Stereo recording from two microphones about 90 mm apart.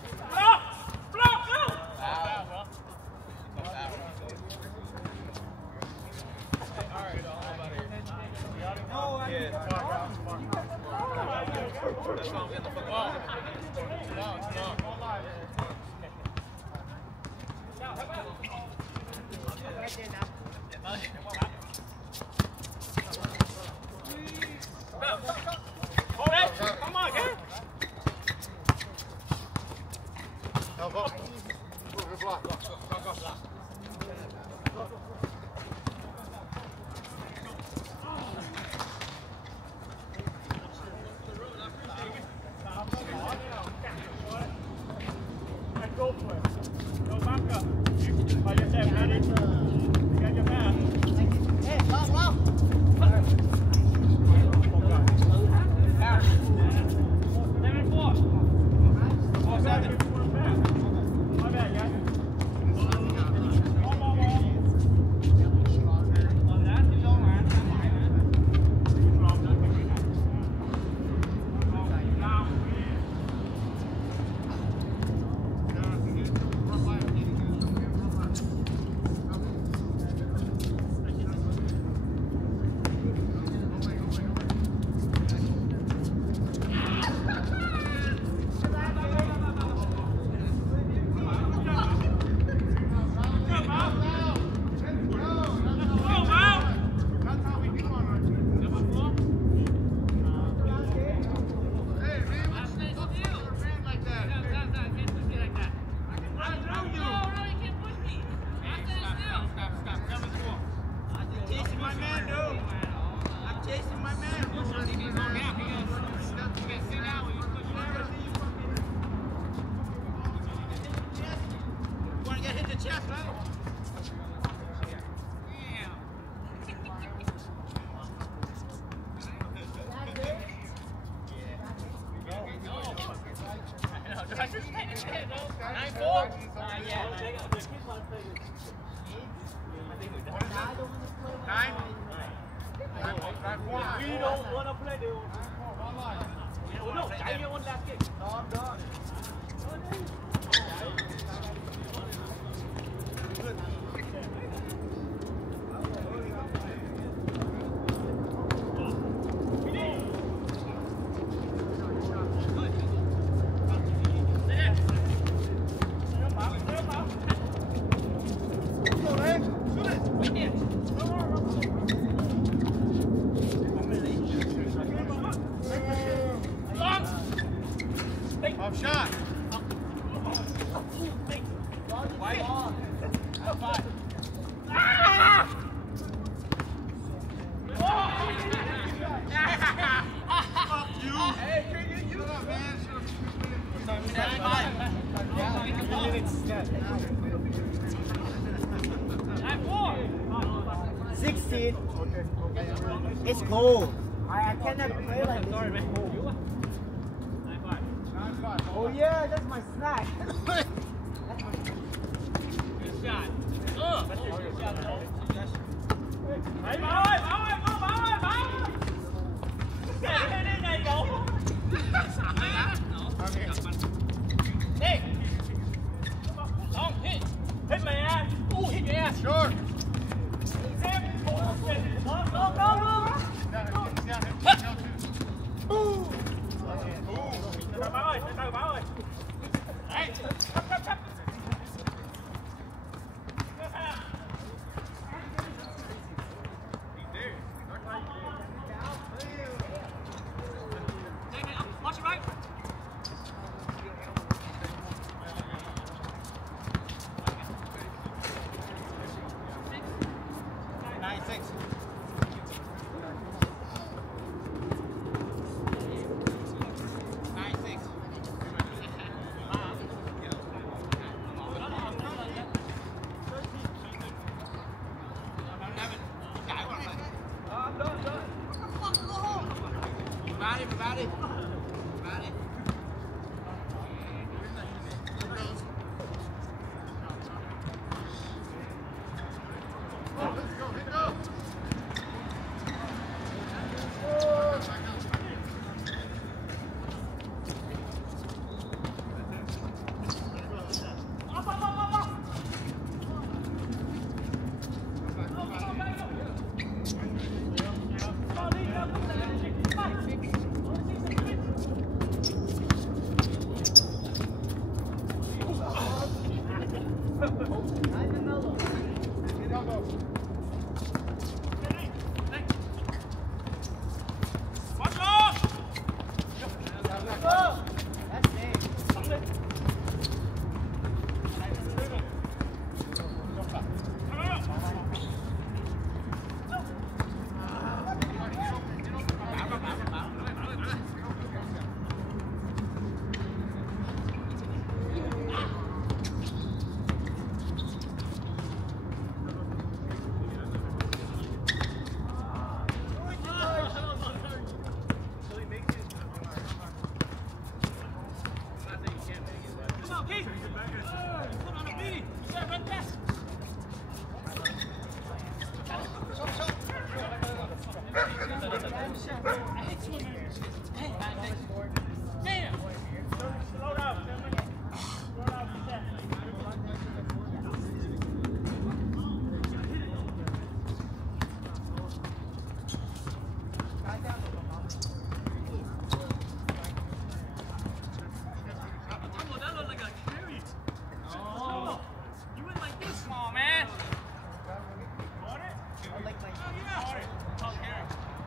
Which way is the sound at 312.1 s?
10° left (ahead or behind).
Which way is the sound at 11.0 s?
15° left (ahead or behind).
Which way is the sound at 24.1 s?
15° left (ahead or behind).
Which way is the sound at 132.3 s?
Centre (ahead or behind).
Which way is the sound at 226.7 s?
15° left (ahead or behind).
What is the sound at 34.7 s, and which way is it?
Basketball bounce, 10° left (ahead or behind).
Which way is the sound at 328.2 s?
5° left (ahead or behind).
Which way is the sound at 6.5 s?
25° left (ahead or behind).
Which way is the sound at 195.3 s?
10° left (ahead or behind).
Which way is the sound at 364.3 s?
20° left (ahead or behind).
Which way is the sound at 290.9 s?
5° right (ahead or behind).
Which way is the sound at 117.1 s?
Centre (ahead or behind).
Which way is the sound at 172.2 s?
15° left (ahead or behind).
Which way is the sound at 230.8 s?
20° left (ahead or behind).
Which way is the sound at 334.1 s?
15° left (ahead or behind).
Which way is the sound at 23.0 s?
10° left (ahead or behind).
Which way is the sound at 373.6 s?
15° left (ahead or behind).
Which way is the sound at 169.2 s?
5° right (ahead or behind).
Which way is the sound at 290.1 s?
5° right (ahead or behind).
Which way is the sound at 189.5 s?
Centre (ahead or behind).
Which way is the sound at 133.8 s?
10° left (ahead or behind).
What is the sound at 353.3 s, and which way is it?
Vehicle, 25° left (ahead or behind).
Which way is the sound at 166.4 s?
5° left (ahead or behind).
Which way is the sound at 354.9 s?
25° left (ahead or behind).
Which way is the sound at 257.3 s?
15° left (ahead or behind).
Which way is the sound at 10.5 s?
30° left (ahead or behind).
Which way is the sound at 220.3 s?
5° left (ahead or behind).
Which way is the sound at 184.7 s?
25° left (ahead or behind).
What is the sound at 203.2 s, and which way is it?
Speech, 20° left (ahead or behind).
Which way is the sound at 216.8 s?
10° left (ahead or behind).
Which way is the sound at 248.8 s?
5° right (ahead or behind).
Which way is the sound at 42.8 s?
20° left (ahead or behind).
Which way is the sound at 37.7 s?
40° left (ahead or behind).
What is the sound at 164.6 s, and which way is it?
Music, centre (ahead or behind).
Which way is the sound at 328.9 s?
Centre (ahead or behind).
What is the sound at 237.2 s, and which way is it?
Vehicle, 15° left (ahead or behind).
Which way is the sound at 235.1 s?
20° left (ahead or behind).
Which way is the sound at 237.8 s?
15° left (ahead or behind).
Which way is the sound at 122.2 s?
Centre (ahead or behind).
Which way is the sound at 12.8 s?
5° left (ahead or behind).